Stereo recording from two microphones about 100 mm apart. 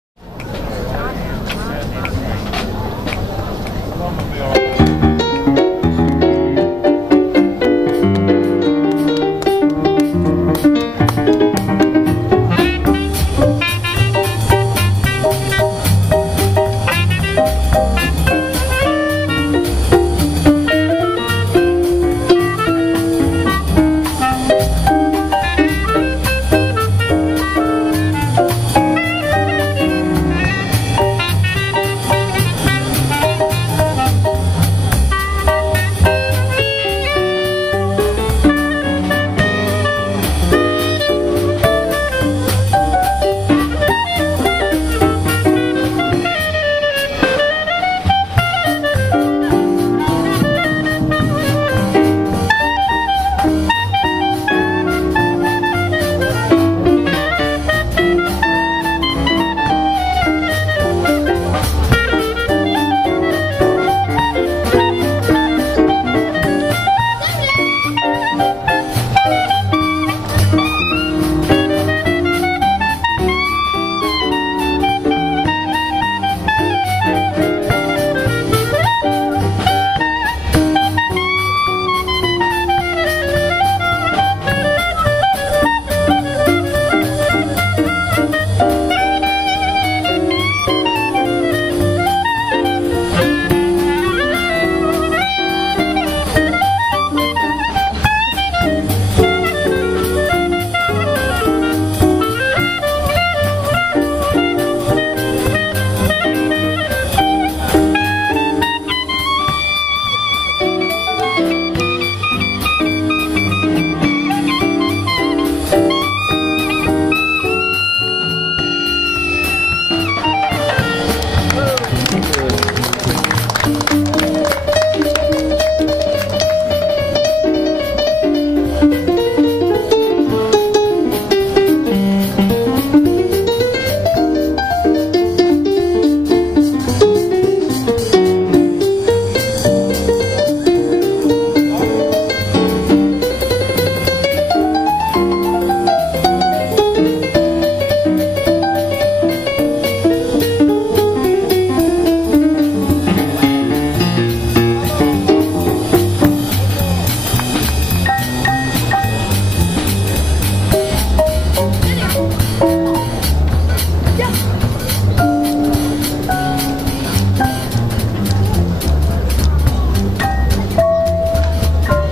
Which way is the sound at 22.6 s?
Centre (ahead or behind).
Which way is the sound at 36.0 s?
10° left (ahead or behind).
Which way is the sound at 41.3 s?
5° left (ahead or behind).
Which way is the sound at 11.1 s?
30° left (ahead or behind).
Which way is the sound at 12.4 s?
5° left (ahead or behind).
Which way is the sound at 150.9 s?
15° left (ahead or behind).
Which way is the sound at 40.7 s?
15° left (ahead or behind).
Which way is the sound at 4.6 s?
30° left (ahead or behind).